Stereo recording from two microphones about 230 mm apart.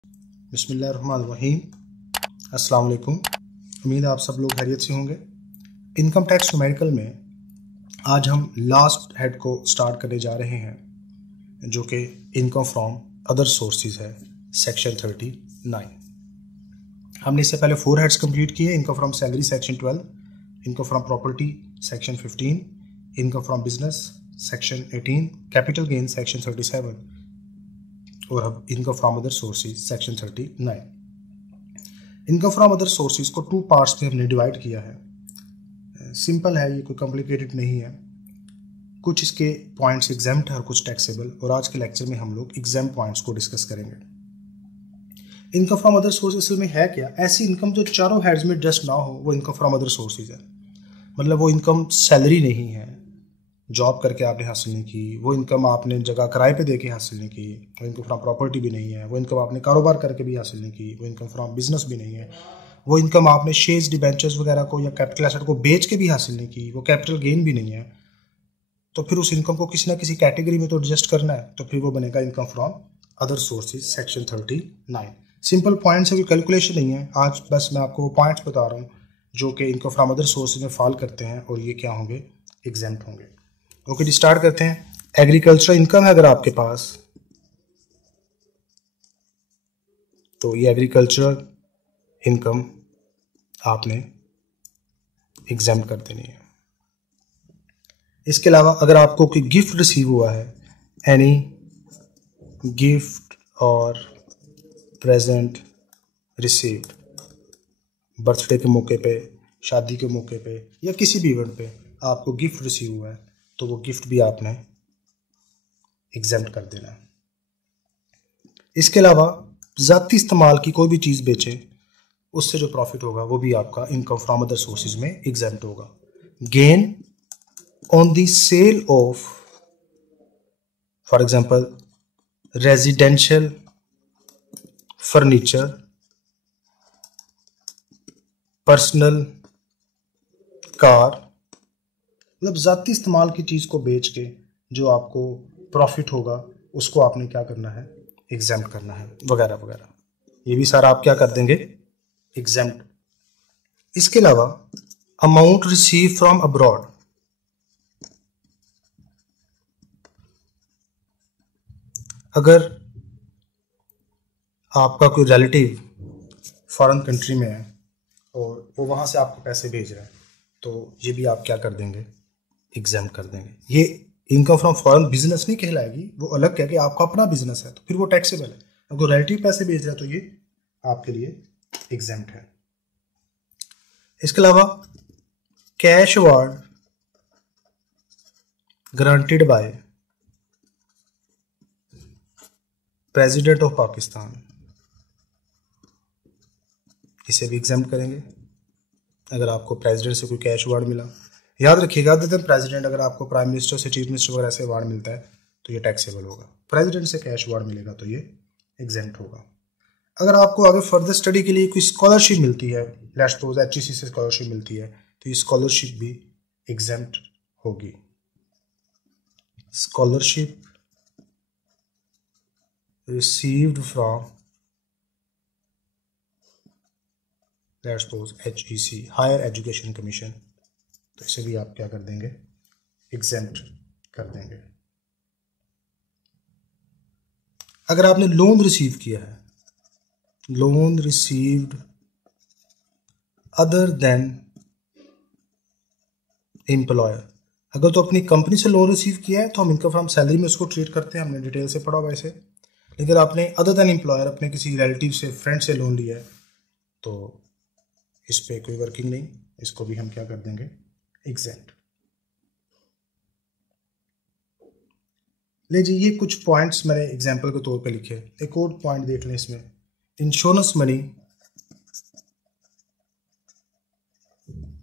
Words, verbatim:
बिस्मिल्लाहिर्रहमानिर्रहीम। अस्सलाम वालेकुम। उम्मीद है आप सब लोग खैरियत से होंगे। इनकम टैक्स न्यूमेरिकल में आज हम लास्ट हेड को स्टार्ट करने जा रहे हैं, जो कि इनकम फ्रॉम अदर सोर्सेज है, सेक्शन थर्टी नाइन। हमने इससे पहले फोर हेड्स कंप्लीट किए। Income from salary section twelve, income from property section fifteen, income from business section eighteen, capital gain section thirty seven और अब income from other sources section thirty nine. Income from other sources को two parts में हमने divide किया है। Simple है, ये कोई कॉम्प्लिकेटेड नहीं है। कुछ इसके पॉइंट्स एग्जाम्प्ट है और कुछ टैक्सेबल, और आज के लेक्चर में हम लोग एग्जाम पॉइंट्स को डिस्कस करेंगे। इनकम फ्रॉम अदर सोर्सेज में है क्या? ऐसी इनकम जो चारों हेड्स में एडजस्ट ना हो, वो इनकम फ्रॉम अदर सोर्सेज है। मतलब वो इनकम सैलरी नहीं है, जॉब करके आपने हासिल नहीं की, वो इनकम आपने जगह किराए पे देके हासिल नहीं की, वो इनकम फ्रॉम प्रॉपर्टी भी नहीं है, वो इनकम आपने कारोबार करके भी हासिल नहीं की, वो इनकम फ्रॉम बिजनेस भी नहीं है, वो इनकम आपने शेयर्स, डिबेंचर्स वगैरह को या कैपिटल एसेट को बेच के भी हासिल नहीं की, वो कैपिटल गेन भी नहीं है। तो फिर उस इनकम को किसी ना किसी कैटेगरी में तो एडजस्ट करना है, तो फिर वो बनेगा income from other sources section thirty nine. Simple points है, कोई कैलकुलेशन नहीं है। आज बस मैं आपको पॉइंट्स बता रहा हूँ जो कि इनकम फ्रॉम अदर सोर्सेज में फॉल करते हैं, और ये क्या होंगे? एग्जेम्प्ट होंगे। ओके जी, स्टार्ट करते हैं। एग्रीकल्चरल इनकम है अगर आपके पास, तो ये एग्रीकल्चरल इनकम आपने एग्जाम्प्ट कर देनी है। इसके अलावा अगर आपको कोई गिफ्ट रिसीव हुआ है, एनी गिफ्ट और प्रेजेंट रिसीव्ड, बर्थडे के मौके पे, शादी के मौके पे या किसी भी इवेंट पे आपको गिफ्ट रिसीव हुआ है, तो वो गिफ्ट भी आपने एग्जेम्प्ट कर देना है। इसके अलावा ज़ाती इस्तेमाल की कोई भी चीज़ बेचे, उससे जो प्रॉफिट होगा वो भी आपका इनकम फ्रॉम अदर सोर्सेज में एग्जेम्प्ट होगा। Gain on the cell of, for example, residential furniture, personal car, मतलब ज़ाती इस्तेमाल की चीज़ को बेच के जो आपको प्रॉफिट होगा उसको आपने क्या करना है? एग्जेम्प्ट करना है, वगैरह वगैरह। ये भी सारा आप क्या कर देंगे? एग्जेम्प्ट। इसके अलावा अमाउंट रिसीव फ्रॉम अब्रॉड, अगर आपका कोई रिलेटिव फॉरेन कंट्री में है और वो वहाँ से आपको पैसे भेज रहा है, तो ये भी आप क्या कर देंगे? एग्जाम्प्ट कर देंगे। ये इनकम फ्रॉम फॉरेन बिजनेस नहीं कहलाएगी, वो अलग कह के आपका अपना बिजनेस है, तो फिर वो टैक्सेबल है। अगर रिलेटिव पैसे भेज रहा है तो ये आपके लिए एग्जाम्प्ट है। इसके अलावा cash award granted by president of Pakistan, इसे भी एग्जाम्प्ट करेंगे। अगर आपको प्रेसिडेंट से कोई कैश अवार्ड मिला, याद रखिएगा, अदर देन प्रेसिडेंट, अगर आपको प्राइम मिनिस्टर से, चीफ मिनिस्टर वगैरह से अवार्ड मिलता है तो ये टैक्सेबल होगा। प्रेसिडेंट से कैश अवार्ड मिलेगा तो ये एग्जेम्प्ट होगा। अगर आपको आगे फर्दर स्टडी के लिए कोई स्कॉलरशिप मिलती है, लेट्स सपोज एच ई सी से स्कॉलरशिप मिलती है, तो ये स्कॉलरशिप भी एग्जेम्प्ट होगी। Scholarship received from, let's suppose H E C, higher education commission, तो इसे भी आप क्या कर देंगे? एग्जेम्प्ट कर देंगे। अगर आपने लोन रिसीव किया है, loan received other than employer, अगर तो अपनी कंपनी से लोन रिसीव किया है तो हम इनकम फ्रॉम सैलरी में उसको ट्रीट करते हैं, हमने डिटेल से पढ़ा हुआ ऐसे। लेकिन आपने अदर देन एम्प्लॉयर, अपने किसी रिलेटिव से, फ्रेंड से लोन लिया है, तो इस पे कोई वर्किंग नहीं, इसको भी हम क्या कर देंगे? एग्जेम्प्ट। ले जी, ये कुछ पॉइंट्स मैंने एग्जांपल के तौर पे लिखे। एक और पॉइंट देख लें इसमें, इंश्योरेंस मनी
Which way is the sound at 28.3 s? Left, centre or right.
Left.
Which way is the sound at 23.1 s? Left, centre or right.
Left.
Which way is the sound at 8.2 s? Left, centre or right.
Left.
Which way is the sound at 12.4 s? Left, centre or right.
Left.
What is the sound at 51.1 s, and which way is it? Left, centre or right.
A man's voice, left.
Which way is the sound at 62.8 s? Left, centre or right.
Left.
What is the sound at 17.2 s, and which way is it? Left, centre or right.
Speech, left.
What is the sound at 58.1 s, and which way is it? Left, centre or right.
A man's voice, left.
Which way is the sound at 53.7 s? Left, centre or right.
Left.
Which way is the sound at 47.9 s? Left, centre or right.
Left.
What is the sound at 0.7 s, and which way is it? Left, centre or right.
Speech, left.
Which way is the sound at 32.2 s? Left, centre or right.
Left.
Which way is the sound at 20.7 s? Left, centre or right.
Left.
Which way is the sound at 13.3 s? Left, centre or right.
Left.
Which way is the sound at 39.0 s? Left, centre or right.
Left.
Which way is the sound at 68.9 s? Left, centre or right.
Left.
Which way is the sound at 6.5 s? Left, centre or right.
Left.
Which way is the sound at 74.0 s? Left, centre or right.
Left.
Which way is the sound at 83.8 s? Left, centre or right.
Left.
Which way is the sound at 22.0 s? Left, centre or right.
Left.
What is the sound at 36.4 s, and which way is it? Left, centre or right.
Speech, left.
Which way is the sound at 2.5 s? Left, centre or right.
Left.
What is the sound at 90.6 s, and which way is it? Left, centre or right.
Speech, left.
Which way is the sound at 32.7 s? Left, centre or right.
Left.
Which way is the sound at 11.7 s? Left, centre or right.
Left.